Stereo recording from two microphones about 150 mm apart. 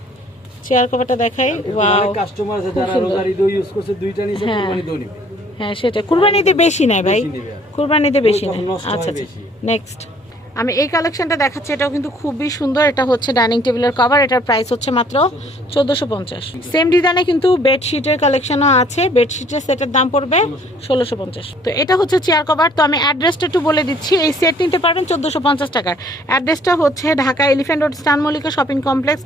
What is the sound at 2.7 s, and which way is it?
A man's voice, 30° left (ahead or behind).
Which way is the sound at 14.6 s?
45° left (ahead or behind).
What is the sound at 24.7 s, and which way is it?
Speech, 40° left (ahead or behind).